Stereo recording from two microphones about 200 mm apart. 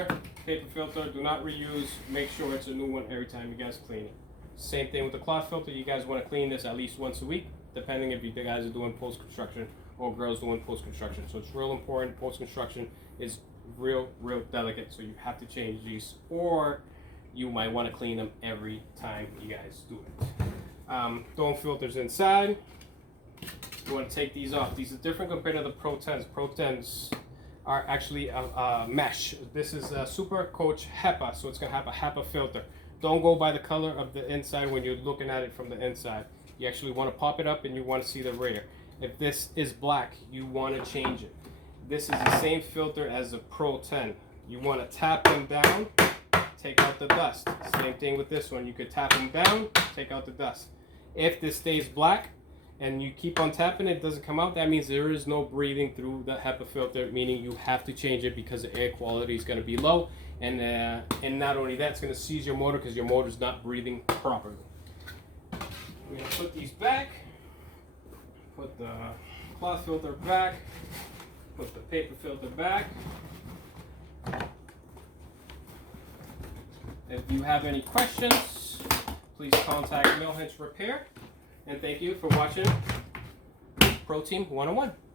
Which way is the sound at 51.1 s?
20° right (ahead or behind).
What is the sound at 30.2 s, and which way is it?
Speech, 20° right (ahead or behind).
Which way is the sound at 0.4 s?
20° right (ahead or behind).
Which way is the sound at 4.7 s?
20° right (ahead or behind).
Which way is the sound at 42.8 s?
20° right (ahead or behind).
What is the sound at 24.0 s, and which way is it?
Speech, 20° right (ahead or behind).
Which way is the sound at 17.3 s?
20° right (ahead or behind).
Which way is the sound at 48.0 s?
20° right (ahead or behind).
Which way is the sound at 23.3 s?
10° right (ahead or behind).